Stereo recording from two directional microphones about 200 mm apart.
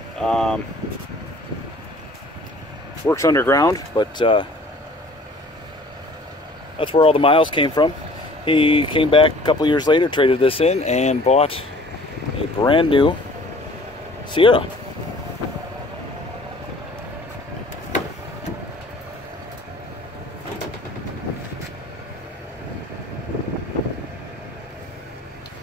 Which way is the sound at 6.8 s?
25° left (ahead or behind).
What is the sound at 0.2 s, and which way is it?
Speech, 5° left (ahead or behind).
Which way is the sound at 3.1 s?
15° left (ahead or behind).